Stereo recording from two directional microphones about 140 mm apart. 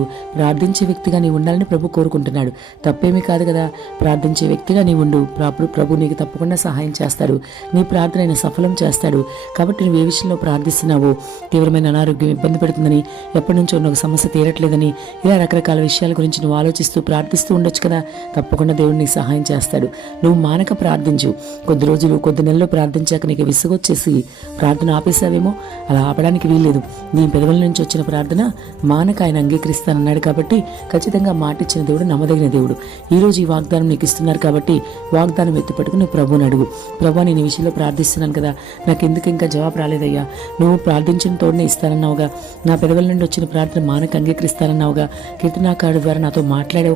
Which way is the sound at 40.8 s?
45° right (ahead or behind).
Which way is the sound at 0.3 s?
40° right (ahead or behind).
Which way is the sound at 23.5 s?
35° right (ahead or behind).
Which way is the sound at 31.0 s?
25° right (ahead or behind).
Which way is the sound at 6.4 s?
25° right (ahead or behind).